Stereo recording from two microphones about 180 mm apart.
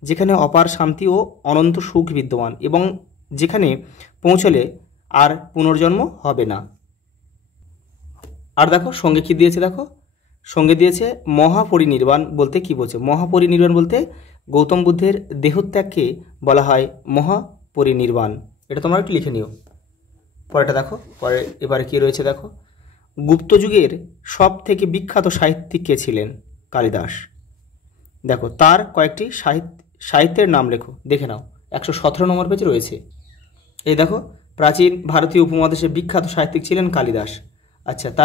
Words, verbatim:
যেখানে অপার শান্তি ও অনন্ত সুখ বিদ্যমান এবং যেখানে পৌঁছলে আর পুনর্জন্ম হবে না। আর দেখো সঙ্গে কি দিয়েছে, দেখো সঙ্গে দিয়েছে মহাপরিনির্বাণ বলতে কি বলছে। মহাপরিনির্বাণ বলতে গৌতম বুদ্ধের দেহত্যাগকে বলা হয় মহাপরিনির্বাণ। এটা তোমরা একটু লিখে নিও। পরেটা দেখো, পরে এবারে কি রয়েছে দেখো, গুপ্ত যুগের সব থেকে বিখ্যাত সাহিত্যিক কে ছিলেন? কালিদাস। দেখো তার কয়েকটি সাহিত্য সাহিত্যের নাম লেখো, দেখে নাও। একশো সতেরো নম্বর পেজে রয়েছে। এই দেখো, প্রাচীন ভারতীয় উপমহাদেশের বিখ্যাত সাহিত্যিক ছিলেন কালিদাস। আচ্ছা, তার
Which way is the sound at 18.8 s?
25° left (ahead or behind).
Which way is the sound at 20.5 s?
20° left (ahead or behind).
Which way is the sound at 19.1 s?
25° left (ahead or behind).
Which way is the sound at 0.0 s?
40° left (ahead or behind).